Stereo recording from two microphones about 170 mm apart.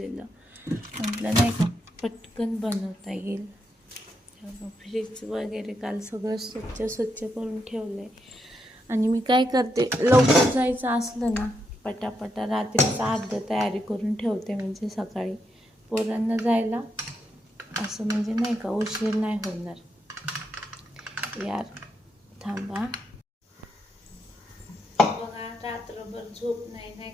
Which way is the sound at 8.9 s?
15° right (ahead or behind).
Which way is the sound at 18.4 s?
Centre (ahead or behind).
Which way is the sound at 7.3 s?
5° right (ahead or behind).